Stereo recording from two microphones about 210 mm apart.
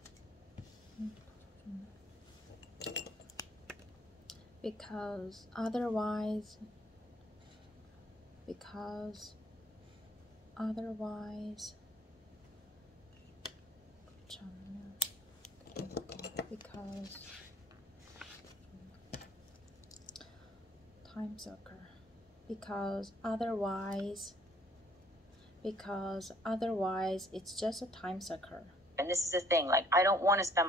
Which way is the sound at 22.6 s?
Centre (ahead or behind).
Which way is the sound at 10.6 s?
Centre (ahead or behind).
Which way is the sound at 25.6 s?
Centre (ahead or behind).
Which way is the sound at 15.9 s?
50° left (ahead or behind).